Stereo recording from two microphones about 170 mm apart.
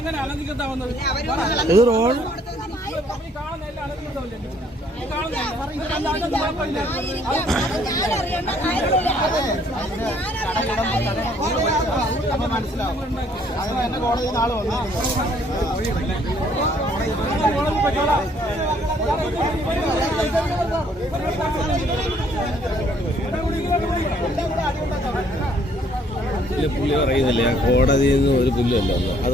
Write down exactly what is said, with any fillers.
ഇത് റോഡ് മനസ്സിലാവും. എന്നെ കോടതി നാളെ വന്നു പുള്ളി പറയുന്നില്ലേ കോടതിയിൽ നിന്ന് ഒരു പുല്ലല്ല.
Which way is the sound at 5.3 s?
10° left (ahead or behind).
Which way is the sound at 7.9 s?
20° left (ahead or behind).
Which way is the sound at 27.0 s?
90° left.